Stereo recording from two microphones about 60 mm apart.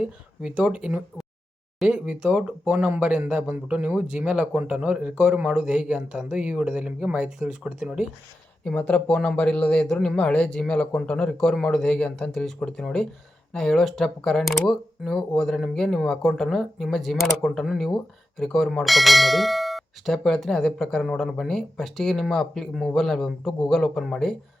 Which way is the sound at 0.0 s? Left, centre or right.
Centre.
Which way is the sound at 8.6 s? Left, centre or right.
Left.